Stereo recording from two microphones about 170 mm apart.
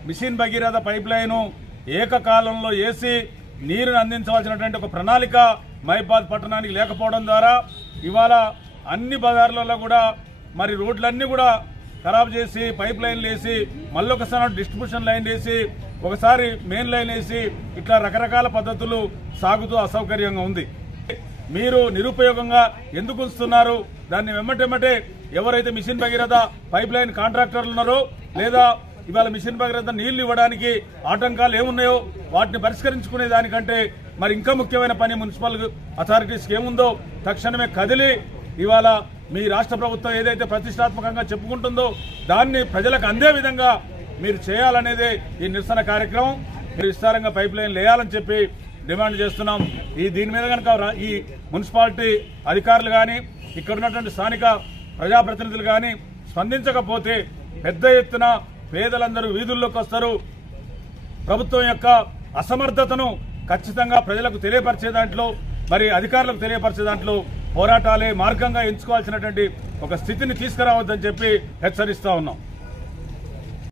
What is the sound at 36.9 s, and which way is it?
A man's voice, 20° right (ahead or behind).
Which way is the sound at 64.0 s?
20° right (ahead or behind).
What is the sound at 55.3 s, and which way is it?
A man's voice, 20° right (ahead or behind).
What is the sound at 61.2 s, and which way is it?
A man's voice, 20° right (ahead or behind).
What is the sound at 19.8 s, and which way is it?
A man's voice, 15° right (ahead or behind).